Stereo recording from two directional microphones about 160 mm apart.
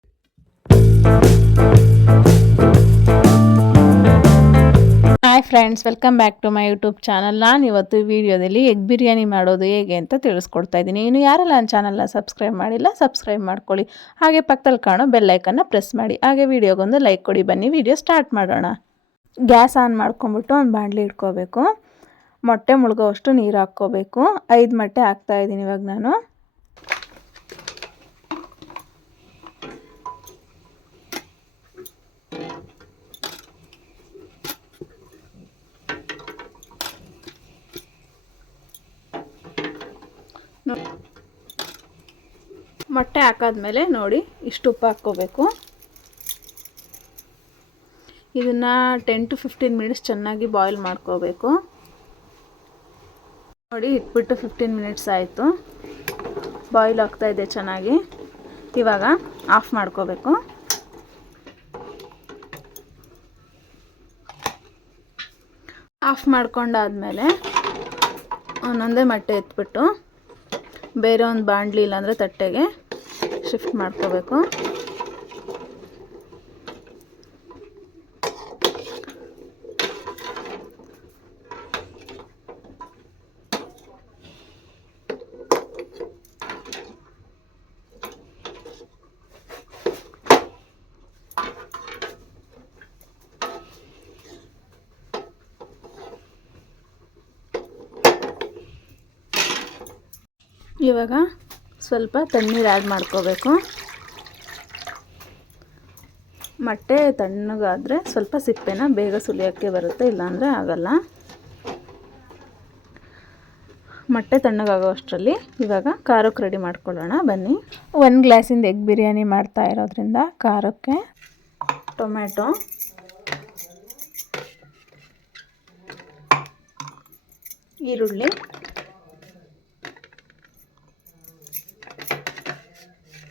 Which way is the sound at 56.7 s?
15° left (ahead or behind).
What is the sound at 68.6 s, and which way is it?
A woman's voice, 20° left (ahead or behind).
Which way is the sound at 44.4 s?
35° left (ahead or behind).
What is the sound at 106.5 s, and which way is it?
Speech, 15° left (ahead or behind).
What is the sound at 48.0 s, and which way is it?
Speech, 30° left (ahead or behind).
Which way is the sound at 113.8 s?
10° left (ahead or behind).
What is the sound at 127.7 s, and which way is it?
Speech, 25° left (ahead or behind).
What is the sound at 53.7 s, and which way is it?
Speech, 20° left (ahead or behind).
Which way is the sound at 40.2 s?
35° left (ahead or behind).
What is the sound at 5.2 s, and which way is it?
Speech, 25° left (ahead or behind).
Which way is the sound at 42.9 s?
35° left (ahead or behind).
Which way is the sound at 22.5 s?
15° left (ahead or behind).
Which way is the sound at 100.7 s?
30° left (ahead or behind).